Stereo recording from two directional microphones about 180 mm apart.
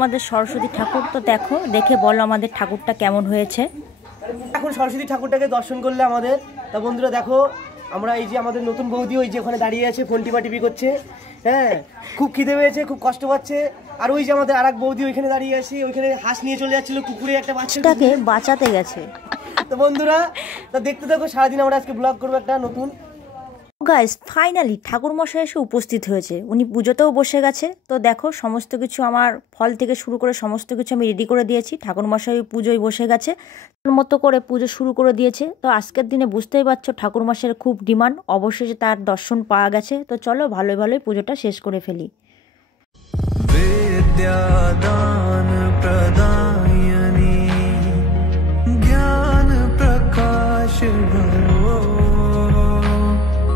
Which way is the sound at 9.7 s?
65° left (ahead or behind).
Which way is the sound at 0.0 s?
20° left (ahead or behind).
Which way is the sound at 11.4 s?
45° left (ahead or behind).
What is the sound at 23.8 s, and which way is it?
Speech, 25° left (ahead or behind).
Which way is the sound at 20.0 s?
10° right (ahead or behind).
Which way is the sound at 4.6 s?
Centre (ahead or behind).